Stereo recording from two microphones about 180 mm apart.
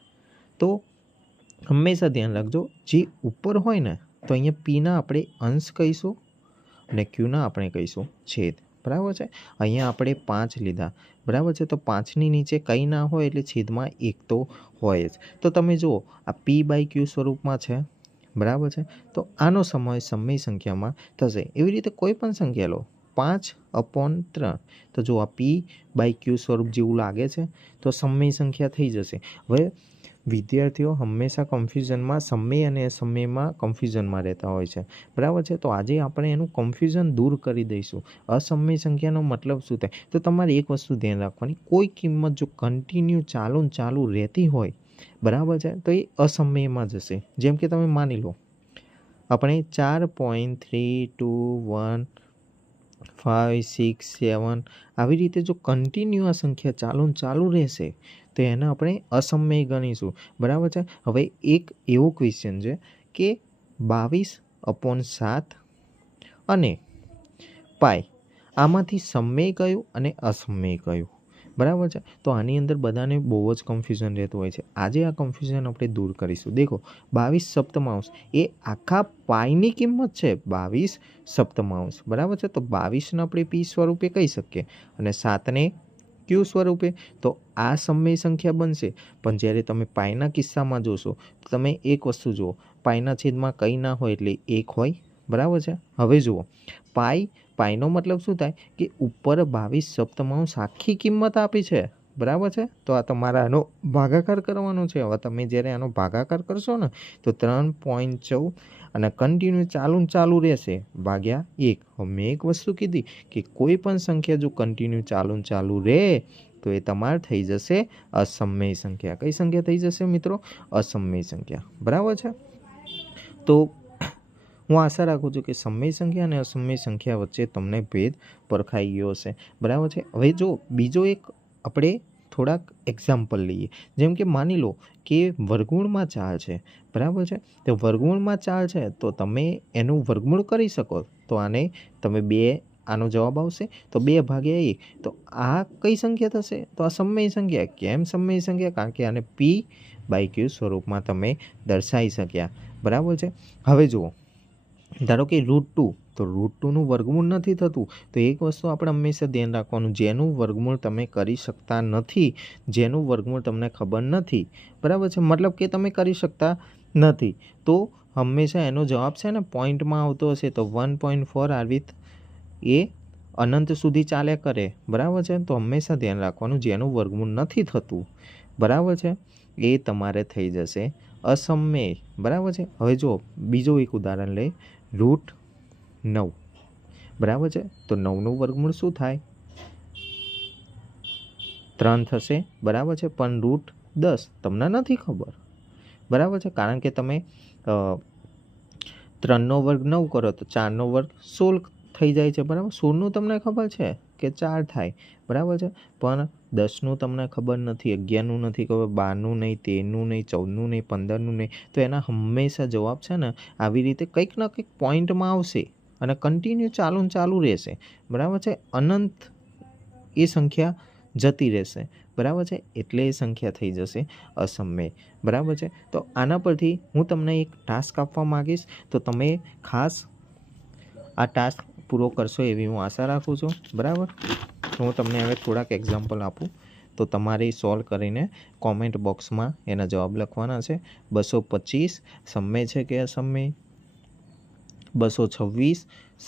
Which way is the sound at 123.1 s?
10° right (ahead or behind).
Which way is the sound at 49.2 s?
5° right (ahead or behind).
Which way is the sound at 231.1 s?
5° right (ahead or behind).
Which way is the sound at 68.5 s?
5° right (ahead or behind).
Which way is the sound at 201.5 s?
5° right (ahead or behind).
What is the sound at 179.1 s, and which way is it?
Speech, 5° right (ahead or behind).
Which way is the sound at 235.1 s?
10° right (ahead or behind).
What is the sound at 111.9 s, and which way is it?
Speech, 5° right (ahead or behind).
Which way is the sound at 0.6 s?
Centre (ahead or behind).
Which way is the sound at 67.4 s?
5° right (ahead or behind).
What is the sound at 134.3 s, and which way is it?
Speech, 5° right (ahead or behind).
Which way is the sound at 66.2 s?
5° right (ahead or behind).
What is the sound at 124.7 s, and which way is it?
Speech, 10° right (ahead or behind).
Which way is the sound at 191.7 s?
10° right (ahead or behind).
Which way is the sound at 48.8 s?
5° right (ahead or behind).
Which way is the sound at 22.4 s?
Centre (ahead or behind).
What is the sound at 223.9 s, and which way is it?
Speech, centre (ahead or behind).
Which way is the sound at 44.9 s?
5° right (ahead or behind).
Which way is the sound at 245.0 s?
5° left (ahead or behind).